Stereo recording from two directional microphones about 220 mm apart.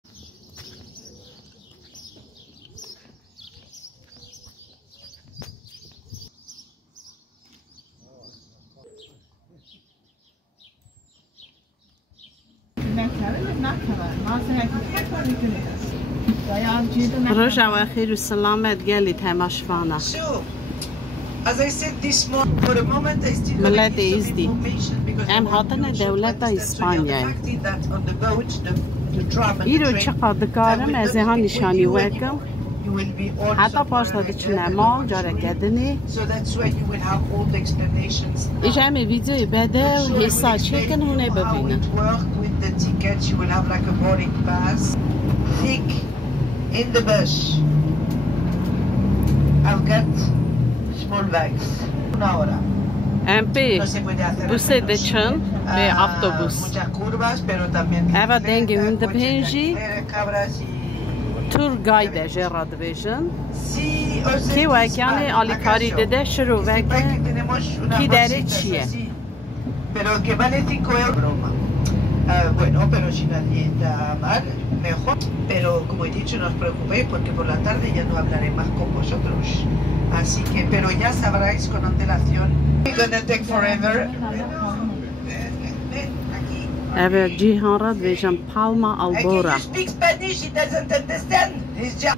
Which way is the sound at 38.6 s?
20° left (ahead or behind).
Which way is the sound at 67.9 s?
10° left (ahead or behind).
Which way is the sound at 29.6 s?
10° left (ahead or behind).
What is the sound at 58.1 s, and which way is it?
Speech, 15° left (ahead or behind).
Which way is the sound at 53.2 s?
5° left (ahead or behind).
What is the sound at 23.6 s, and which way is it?
A woman's voice, 20° left (ahead or behind).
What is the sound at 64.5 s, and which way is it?
Speech, 15° left (ahead or behind).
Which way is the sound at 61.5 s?
25° left (ahead or behind).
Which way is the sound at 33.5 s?
15° left (ahead or behind).